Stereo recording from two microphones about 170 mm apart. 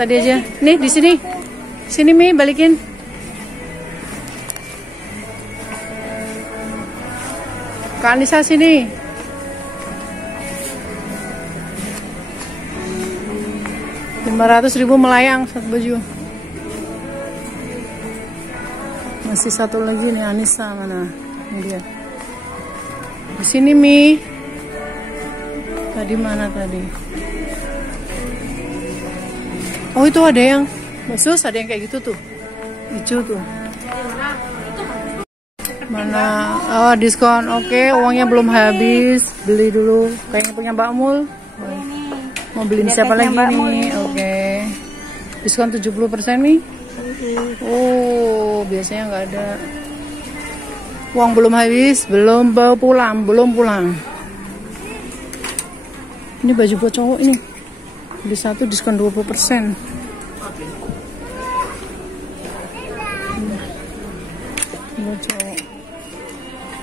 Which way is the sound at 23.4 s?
10° right (ahead or behind).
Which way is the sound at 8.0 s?
5° right (ahead or behind).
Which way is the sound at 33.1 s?
5° left (ahead or behind).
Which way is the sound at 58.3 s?
25° left (ahead or behind).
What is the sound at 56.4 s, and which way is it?
Speech, 30° left (ahead or behind).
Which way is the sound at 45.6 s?
10° right (ahead or behind).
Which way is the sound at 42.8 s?
10° right (ahead or behind).